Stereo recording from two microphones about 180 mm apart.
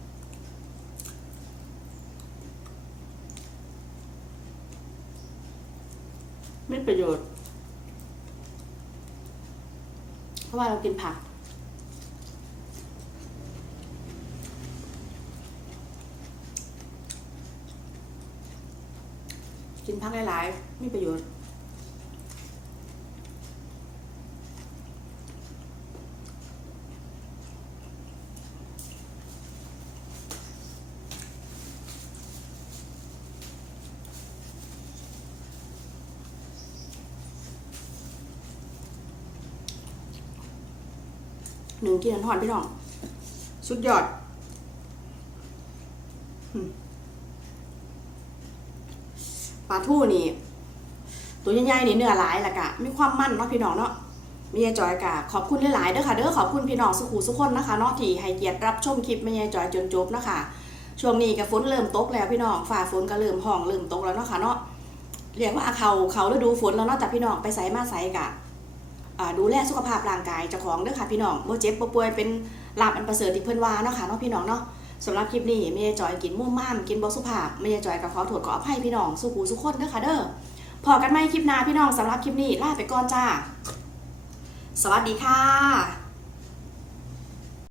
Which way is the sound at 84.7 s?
Centre (ahead or behind).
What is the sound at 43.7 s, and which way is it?
Speech, 5° right (ahead or behind).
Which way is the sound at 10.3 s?
Centre (ahead or behind).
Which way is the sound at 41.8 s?
Centre (ahead or behind).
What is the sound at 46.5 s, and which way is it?
Speech, 5° left (ahead or behind).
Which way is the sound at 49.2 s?
Centre (ahead or behind).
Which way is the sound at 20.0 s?
Centre (ahead or behind).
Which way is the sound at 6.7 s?
Centre (ahead or behind).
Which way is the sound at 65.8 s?
Centre (ahead or behind).